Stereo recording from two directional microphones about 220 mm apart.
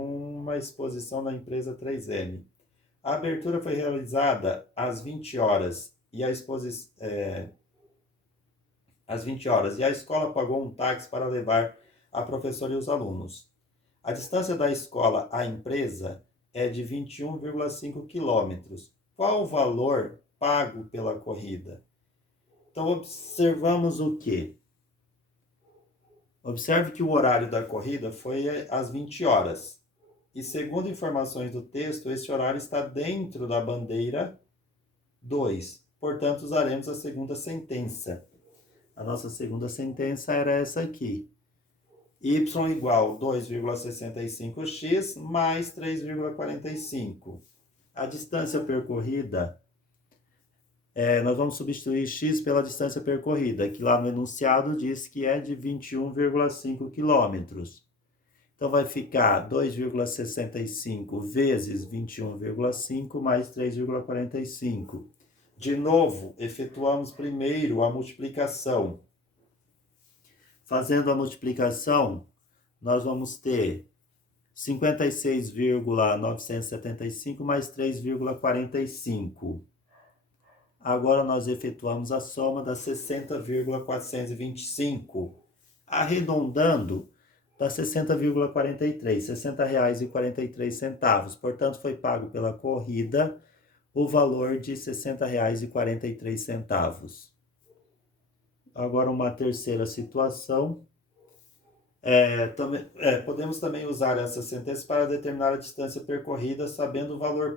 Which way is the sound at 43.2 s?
30° left (ahead or behind).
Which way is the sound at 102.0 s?
35° left (ahead or behind).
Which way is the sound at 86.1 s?
30° left (ahead or behind).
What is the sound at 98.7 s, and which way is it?
Speech, 45° left (ahead or behind).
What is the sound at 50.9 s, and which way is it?
Speech, 40° left (ahead or behind).